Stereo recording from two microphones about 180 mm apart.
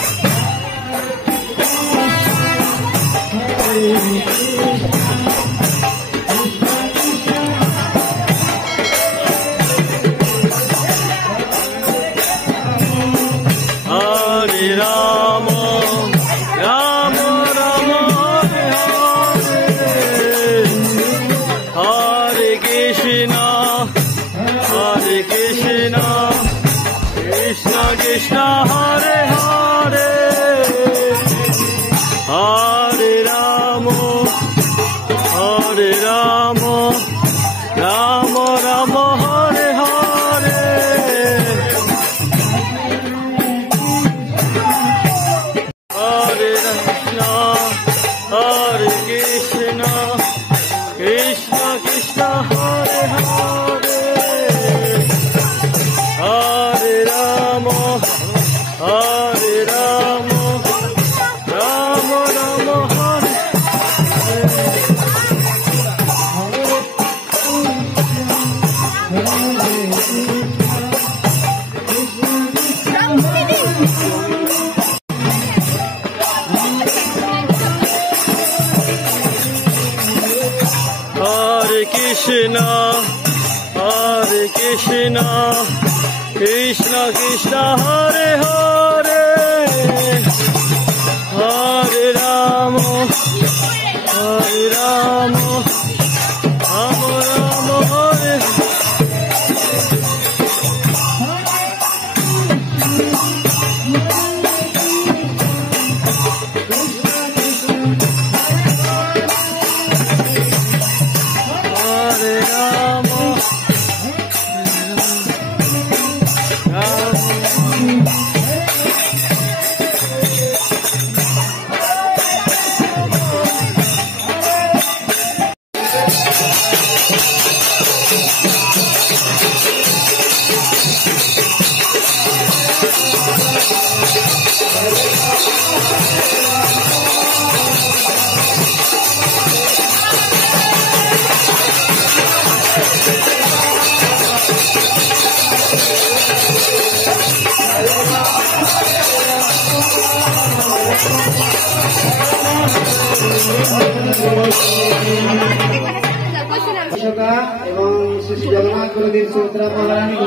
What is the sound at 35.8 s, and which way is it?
Music, 5° left (ahead or behind).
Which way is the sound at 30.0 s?
15° left (ahead or behind).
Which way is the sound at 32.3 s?
5° left (ahead or behind).